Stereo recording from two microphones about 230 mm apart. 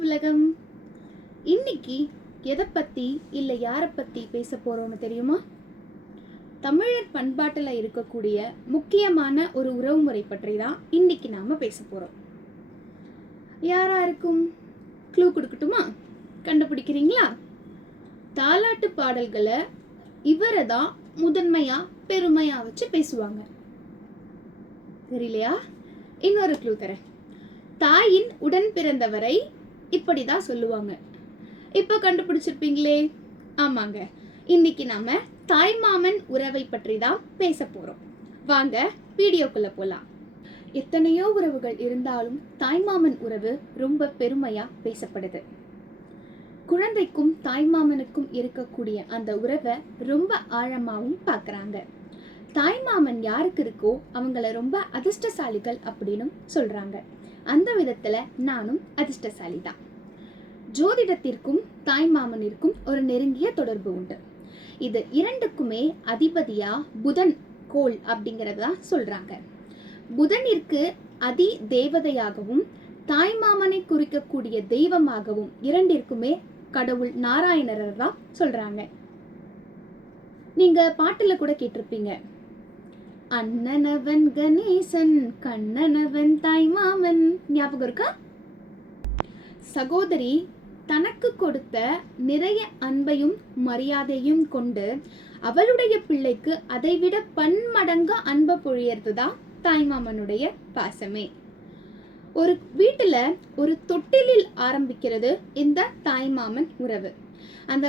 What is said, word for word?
உலகம். இன்னைக்கு எதை பற்றி இல்லை யாரை பற்றி பேச போகிறோன்னு தெரியுமா? தமிழர் பண்பாட்டில் இருக்கக்கூடிய முக்கியமான ஒரு உறவுமுறை பற்றி தான் இன்னைக்கு நாம் பேச போகிறோம். யாரா இருக்கும்? க்ளூ கொடுக்கட்டுமா? கண்டுபிடிக்கிறீங்களா? தாலாட்டு பாடல்களை இவரை தான் முதன்மையாக பெருமையாக வச்சு பேசுவாங்க. தெரியலையா? இன்னொரு க்ளூ தரேன். தாயின் உடன் பிறந்தவரை இப்படி தான் சொல்லுவாங்க. இப்போ கண்டுபிடிச்சிருப்பீங்களே? ஆமாங்க, இன்னைக்கு நாம தாய்மாமன் உறவை பற்றி தான் பேச போகிறோம். வாங்க வீடியோக்குள்ள போகலாம். எத்தனையோ உறவுகள் இருந்தாலும் தாய்மாமன் உறவு ரொம்ப பெருமையாக பேசப்படுது. குழந்தைக்கும் தாய்மாமனுக்கும் இருக்கக்கூடிய அந்த உறவை ரொம்ப ஆழமாகவும் பார்க்குறாங்க. தாய்மாமன் யாருக்கு இருக்கோ அவங்கள ரொம்ப அதிர்ஷ்டசாலிகள் அப்படின்னு சொல்கிறாங்க. அந்த விதத்தில் நானும் அதிர்ஷ்டசாலி தான். ஜோதிடத்திற்கும் தாய்மாமனிற்கும் ஒரு நெருங்கிய தொடர்பு உண்டு. இது இரண்டுக்குமே அதிபதியா புதன் கோள் அப்படிங்கிறதா சொல்றாங்க. புதனிற்கு அதி தேவதையாகவும் தாய்மாமனை குறிக்கக்கூடிய தெய்வமாகவும் இரண்டிற்குமே கடவுள் நாராயணர் தான் சொல்றாங்க. நீங்க பாட்டுல கூட கேட்டிருப்பீங்க, அண்ணனவன் கணேசன் கண்ணனவன் தாய்மாமன். ஞாபகம் இருக்கா? சகோதரி தனக்கு கொடுத்த நிறைய அன்பையும் மரியாதையும் கொண்டு அவளுடைய பிள்ளைக்கு அதைவிட பன்மடங்கு அன்பை பொழியறது தான் தாய்மாமனுடைய பாசமே. ஒரு வீட்டுல ஒரு தொட்டிலில் ஆரம்பிக்கிறது இந்த தாய்மாமன் உறவு. அந்த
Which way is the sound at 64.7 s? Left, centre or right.
Left.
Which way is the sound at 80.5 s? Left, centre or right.
Centre.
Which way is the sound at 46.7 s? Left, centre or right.
Left.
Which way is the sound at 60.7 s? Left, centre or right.
Centre.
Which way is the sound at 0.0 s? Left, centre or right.
Left.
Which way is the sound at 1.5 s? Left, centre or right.
Left.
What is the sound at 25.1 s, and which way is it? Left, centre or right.
A woman's voice, left.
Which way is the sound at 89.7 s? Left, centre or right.
Left.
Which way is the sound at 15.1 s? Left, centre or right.
Left.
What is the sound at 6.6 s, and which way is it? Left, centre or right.
A woman's voice, left.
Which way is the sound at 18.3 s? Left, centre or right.
Left.